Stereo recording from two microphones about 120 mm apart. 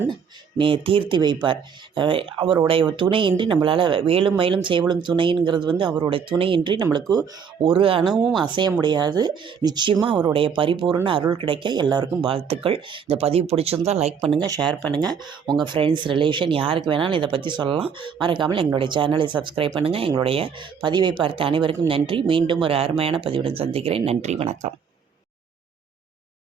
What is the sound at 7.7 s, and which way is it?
Speech, 50° right (ahead or behind).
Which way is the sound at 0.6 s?
45° right (ahead or behind).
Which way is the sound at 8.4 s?
40° right (ahead or behind).